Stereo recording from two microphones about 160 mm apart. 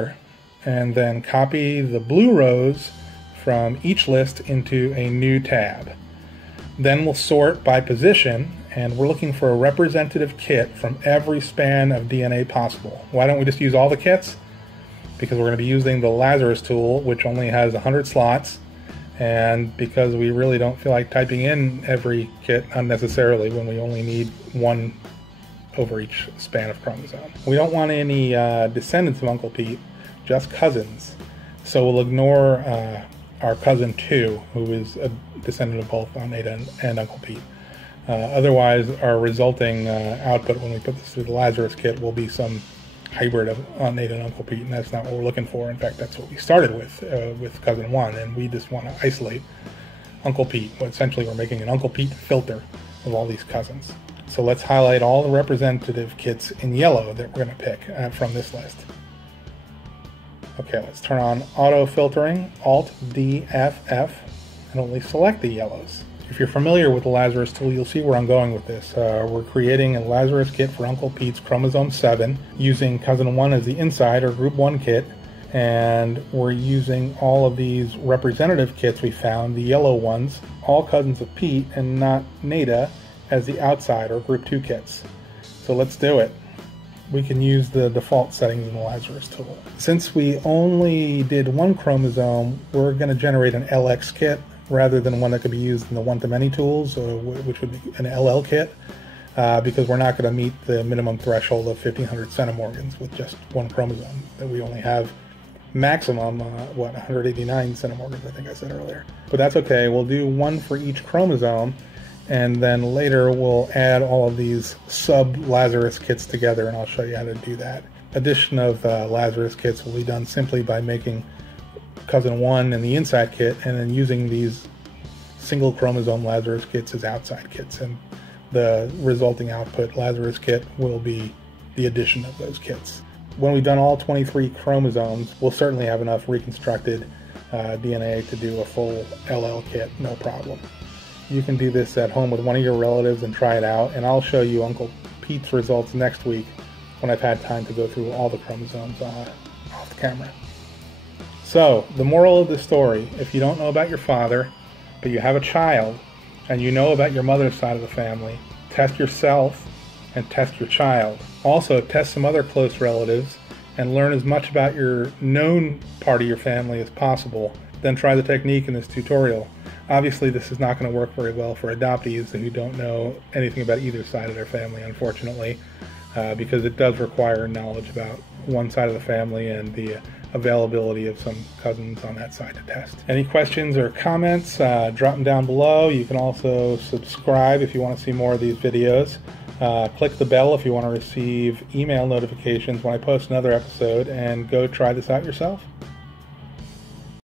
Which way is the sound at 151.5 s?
20° right (ahead or behind).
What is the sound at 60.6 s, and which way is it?
Speech, 15° right (ahead or behind).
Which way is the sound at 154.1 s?
5° right (ahead or behind).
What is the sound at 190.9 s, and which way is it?
Speech, 15° right (ahead or behind).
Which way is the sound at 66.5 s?
5° right (ahead or behind).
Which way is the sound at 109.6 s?
15° right (ahead or behind).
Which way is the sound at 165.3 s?
15° right (ahead or behind).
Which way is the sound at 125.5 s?
15° right (ahead or behind).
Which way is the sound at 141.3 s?
20° right (ahead or behind).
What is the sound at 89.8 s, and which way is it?
Speech, 20° right (ahead or behind).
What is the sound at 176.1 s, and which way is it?
Speech, 10° right (ahead or behind).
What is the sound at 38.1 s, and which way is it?
Speech, 15° right (ahead or behind).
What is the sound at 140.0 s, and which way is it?
Speech, centre (ahead or behind).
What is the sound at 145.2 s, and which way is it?
Speech, 15° right (ahead or behind).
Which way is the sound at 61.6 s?
15° right (ahead or behind).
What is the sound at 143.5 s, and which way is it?
Speech, 20° right (ahead or behind).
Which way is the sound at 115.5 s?
15° right (ahead or behind).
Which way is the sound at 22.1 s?
15° right (ahead or behind).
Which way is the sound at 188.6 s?
20° right (ahead or behind).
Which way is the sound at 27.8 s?
20° right (ahead or behind).